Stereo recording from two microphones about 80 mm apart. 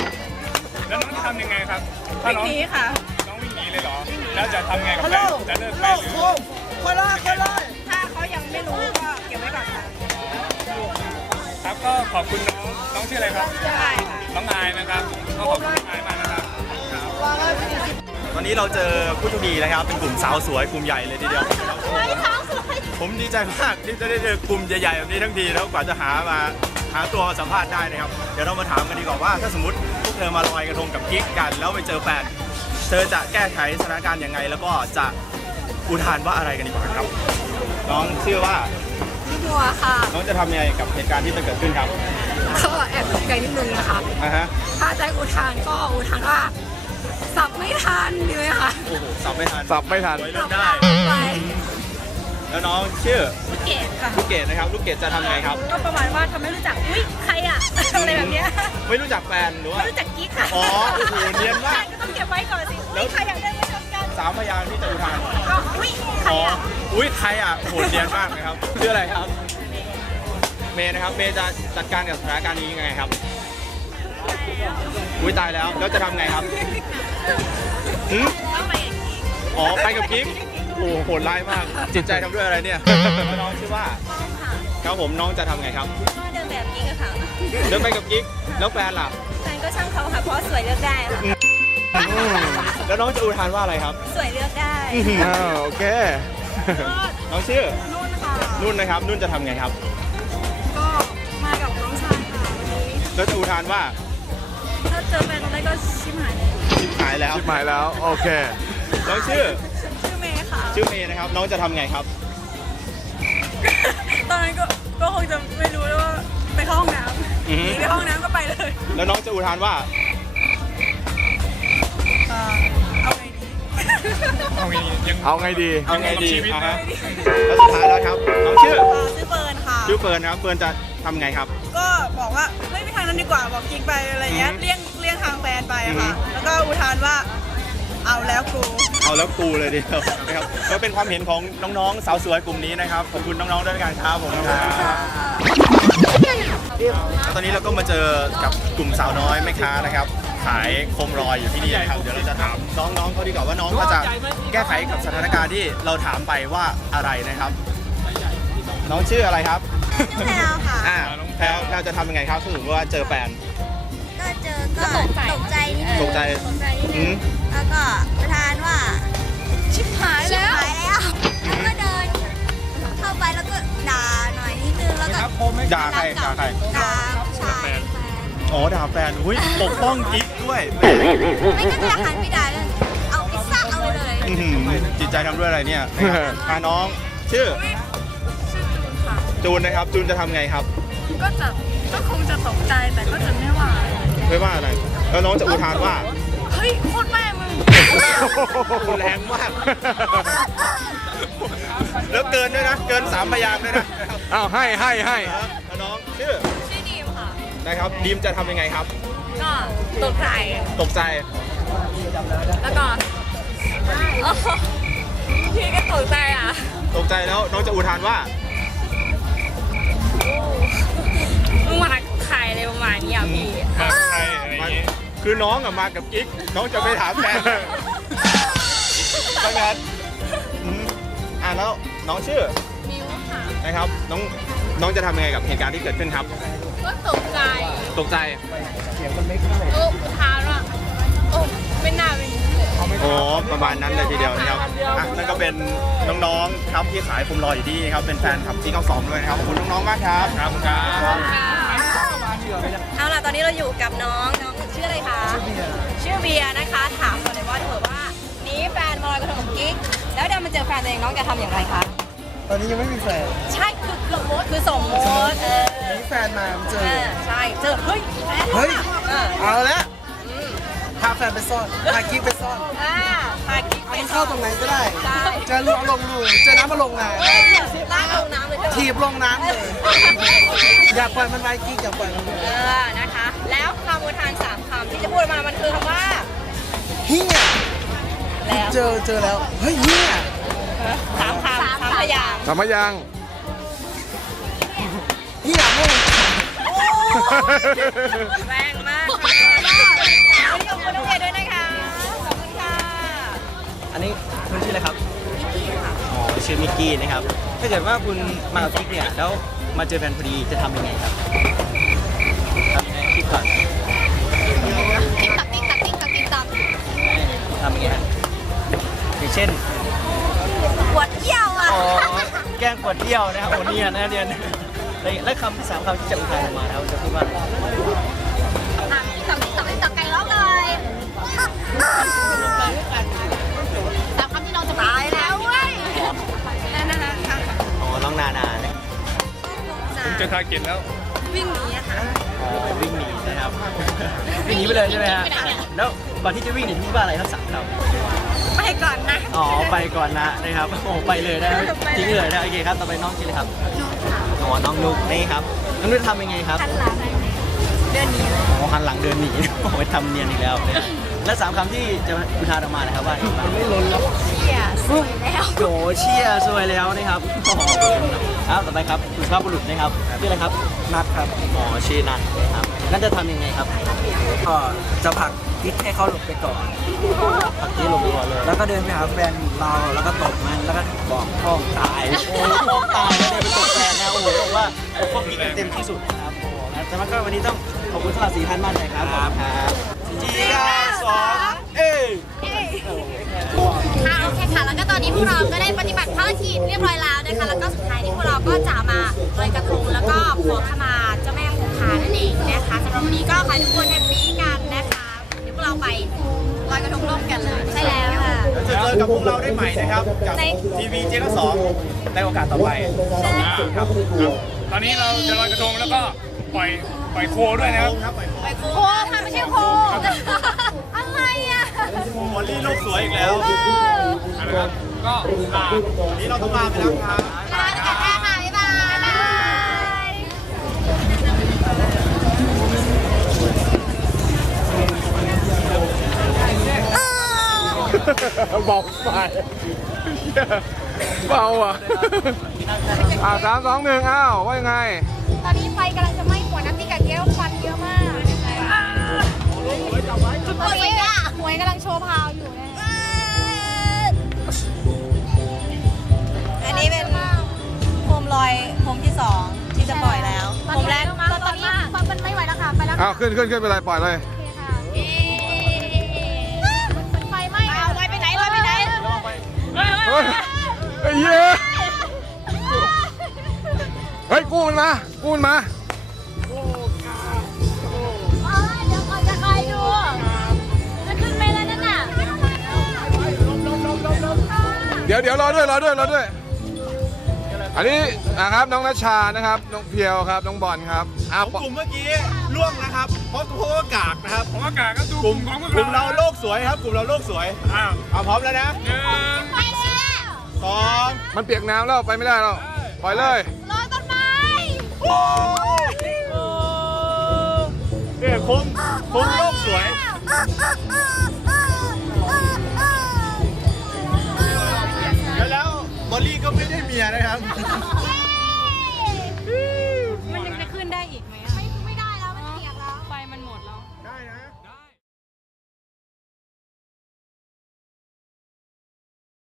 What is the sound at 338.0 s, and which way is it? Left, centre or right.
Music, centre.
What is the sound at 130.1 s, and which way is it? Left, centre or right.
Speech, centre.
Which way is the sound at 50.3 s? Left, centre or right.
Centre.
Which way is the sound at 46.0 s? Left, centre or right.
Centre.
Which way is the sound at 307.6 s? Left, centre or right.
Centre.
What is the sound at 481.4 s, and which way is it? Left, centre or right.
Music, centre.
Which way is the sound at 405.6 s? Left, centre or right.
Centre.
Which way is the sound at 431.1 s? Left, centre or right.
Centre.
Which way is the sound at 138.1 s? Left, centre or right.
Centre.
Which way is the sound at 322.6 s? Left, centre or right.
Centre.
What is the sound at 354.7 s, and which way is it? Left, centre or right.
Speech, centre.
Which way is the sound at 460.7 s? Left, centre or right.
Centre.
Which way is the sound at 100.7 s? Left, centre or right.
Centre.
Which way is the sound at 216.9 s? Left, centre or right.
Centre.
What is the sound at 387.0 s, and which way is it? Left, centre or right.
Speech, centre.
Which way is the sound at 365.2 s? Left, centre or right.
Centre.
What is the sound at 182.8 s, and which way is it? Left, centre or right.
Music, centre.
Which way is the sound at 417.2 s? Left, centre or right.
Centre.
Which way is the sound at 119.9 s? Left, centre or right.
Centre.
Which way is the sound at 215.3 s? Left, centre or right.
Centre.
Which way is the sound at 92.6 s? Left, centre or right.
Centre.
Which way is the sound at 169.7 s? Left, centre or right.
Centre.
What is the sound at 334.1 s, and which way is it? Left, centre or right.
Music, right.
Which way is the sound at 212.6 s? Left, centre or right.
Centre.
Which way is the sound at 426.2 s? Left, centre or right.
Centre.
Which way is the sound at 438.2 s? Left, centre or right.
Centre.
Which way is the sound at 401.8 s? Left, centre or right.
Centre.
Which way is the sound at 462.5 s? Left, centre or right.
Right.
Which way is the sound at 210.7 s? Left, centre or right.
Centre.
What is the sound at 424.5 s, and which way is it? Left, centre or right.
Speech, centre.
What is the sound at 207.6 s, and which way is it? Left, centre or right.
Speech, centre.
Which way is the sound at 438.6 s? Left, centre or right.
Right.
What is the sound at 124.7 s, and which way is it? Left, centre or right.
Speech, centre.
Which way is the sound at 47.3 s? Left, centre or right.
Centre.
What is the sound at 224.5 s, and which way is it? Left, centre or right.
Music, centre.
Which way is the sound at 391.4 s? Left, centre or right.
Centre.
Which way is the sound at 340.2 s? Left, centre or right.
Left.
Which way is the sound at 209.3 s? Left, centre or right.
Centre.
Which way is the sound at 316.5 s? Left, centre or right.
Centre.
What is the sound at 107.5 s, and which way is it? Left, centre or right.
Speech, centre.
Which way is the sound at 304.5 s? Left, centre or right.
Centre.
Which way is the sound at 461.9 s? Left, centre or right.
Right.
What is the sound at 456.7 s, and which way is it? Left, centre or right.
Music, centre.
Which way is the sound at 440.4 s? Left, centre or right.
Centre.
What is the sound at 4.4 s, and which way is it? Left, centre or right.
Speech, centre.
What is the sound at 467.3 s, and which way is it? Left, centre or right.
Music, centre.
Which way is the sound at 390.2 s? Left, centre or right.
Centre.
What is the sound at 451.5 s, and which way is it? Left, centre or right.
Music, centre.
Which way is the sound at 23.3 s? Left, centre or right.
Centre.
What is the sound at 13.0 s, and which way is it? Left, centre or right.
Speech, centre.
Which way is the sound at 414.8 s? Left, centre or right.
Centre.